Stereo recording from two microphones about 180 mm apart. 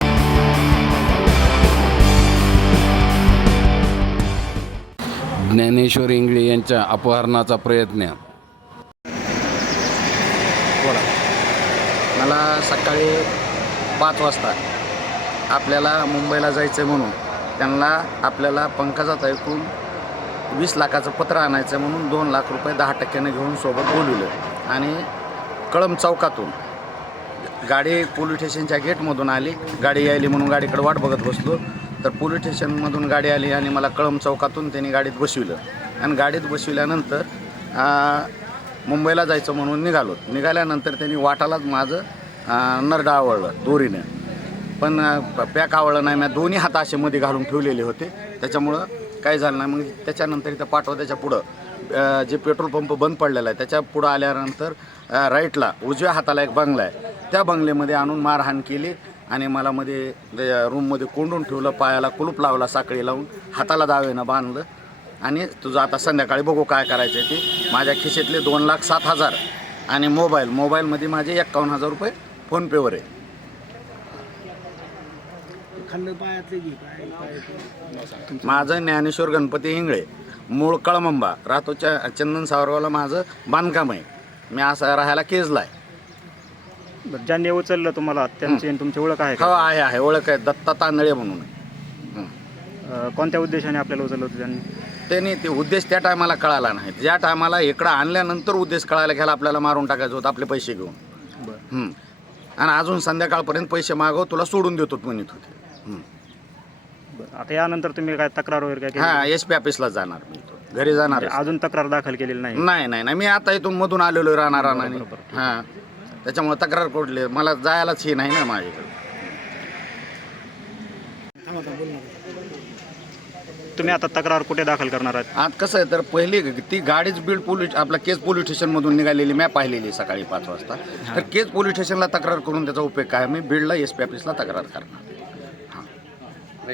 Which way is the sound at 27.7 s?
5° right (ahead or behind).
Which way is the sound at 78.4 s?
5° right (ahead or behind).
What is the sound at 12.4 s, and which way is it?
Speech, 35° right (ahead or behind).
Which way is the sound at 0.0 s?
Centre (ahead or behind).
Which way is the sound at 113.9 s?
Centre (ahead or behind).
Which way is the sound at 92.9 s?
10° right (ahead or behind).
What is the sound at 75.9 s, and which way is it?
Speech, 70° right (ahead or behind).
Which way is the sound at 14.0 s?
5° right (ahead or behind).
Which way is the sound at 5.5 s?
40° right (ahead or behind).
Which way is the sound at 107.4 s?
5° right (ahead or behind).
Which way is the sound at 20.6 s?
5° right (ahead or behind).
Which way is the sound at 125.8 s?
10° right (ahead or behind).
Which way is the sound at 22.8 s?
5° right (ahead or behind).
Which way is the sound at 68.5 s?
5° right (ahead or behind).